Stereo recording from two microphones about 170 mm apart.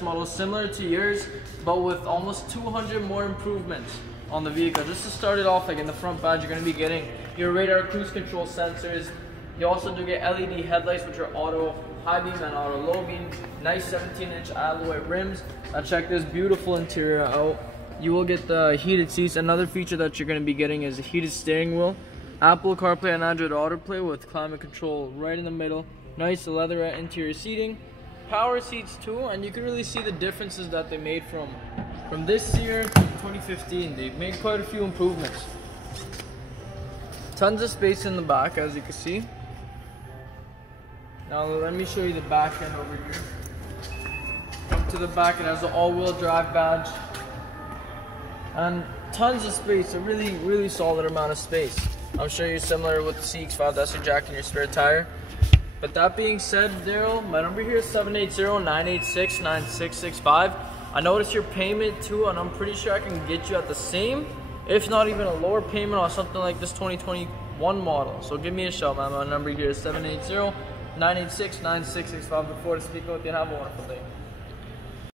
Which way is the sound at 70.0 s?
35° left (ahead or behind).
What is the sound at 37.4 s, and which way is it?
Speech, 20° right (ahead or behind).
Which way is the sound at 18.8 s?
30° right (ahead or behind).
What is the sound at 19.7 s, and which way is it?
Speech, 10° right (ahead or behind).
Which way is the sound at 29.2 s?
25° right (ahead or behind).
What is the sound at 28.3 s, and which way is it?
A man's voice, 15° left (ahead or behind).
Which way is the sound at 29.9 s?
50° right (ahead or behind).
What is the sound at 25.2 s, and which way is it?
A man's voice, 40° left (ahead or behind).